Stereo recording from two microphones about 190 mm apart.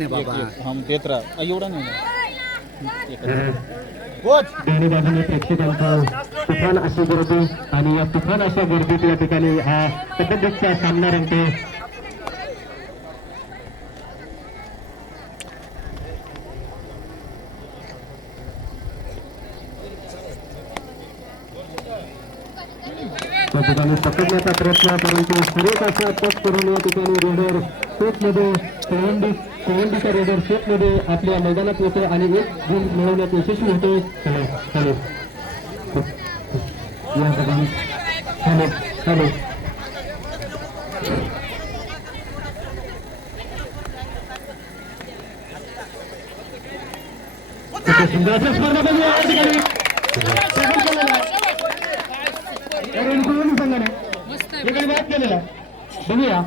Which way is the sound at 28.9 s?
35° right (ahead or behind).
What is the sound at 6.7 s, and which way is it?
A man's voice, 15° left (ahead or behind).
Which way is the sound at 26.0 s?
45° right (ahead or behind).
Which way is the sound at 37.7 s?
35° right (ahead or behind).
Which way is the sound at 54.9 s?
40° left (ahead or behind).